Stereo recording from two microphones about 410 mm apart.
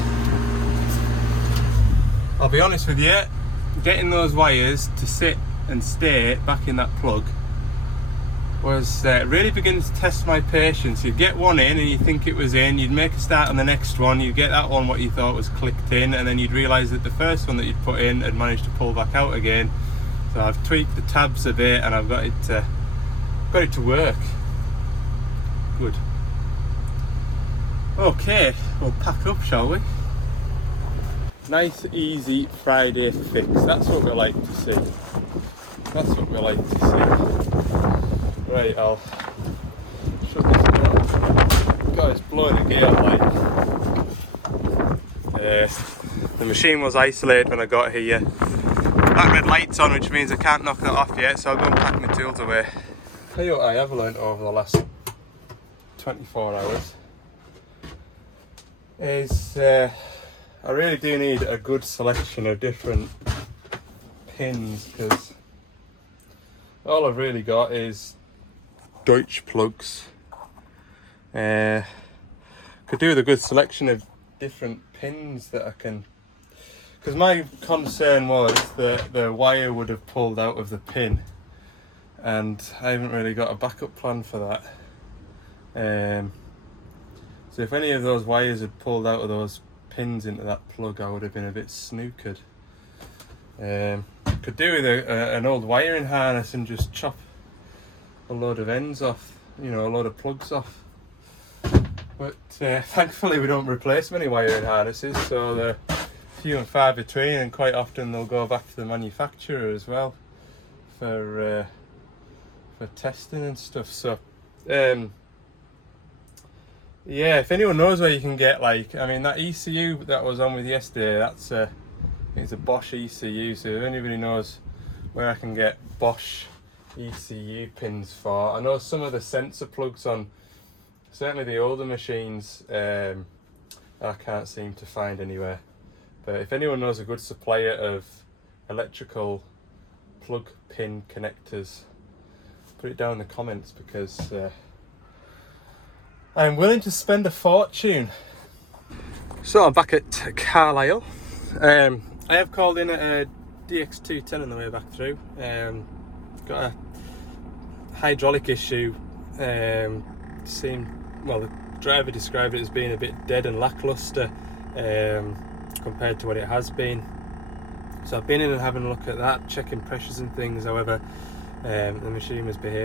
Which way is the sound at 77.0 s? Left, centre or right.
Centre.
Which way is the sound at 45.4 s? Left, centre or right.
Centre.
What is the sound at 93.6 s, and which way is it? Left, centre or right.
Speech, centre.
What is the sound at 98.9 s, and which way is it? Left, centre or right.
Speech, centre.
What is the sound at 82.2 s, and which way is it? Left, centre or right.
Speech, centre.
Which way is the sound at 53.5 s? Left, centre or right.
Centre.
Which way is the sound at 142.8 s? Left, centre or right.
Centre.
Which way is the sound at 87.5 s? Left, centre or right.
Centre.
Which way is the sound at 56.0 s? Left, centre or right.
Centre.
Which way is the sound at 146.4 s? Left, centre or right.
Centre.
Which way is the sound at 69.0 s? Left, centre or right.
Left.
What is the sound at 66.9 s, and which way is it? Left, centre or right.
Speech, centre.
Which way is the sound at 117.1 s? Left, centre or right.
Centre.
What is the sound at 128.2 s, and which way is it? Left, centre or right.
Speech, centre.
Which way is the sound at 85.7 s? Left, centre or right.
Centre.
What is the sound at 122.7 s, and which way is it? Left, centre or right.
Speech, centre.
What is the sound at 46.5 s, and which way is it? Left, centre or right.
Speech, centre.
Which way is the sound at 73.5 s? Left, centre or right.
Centre.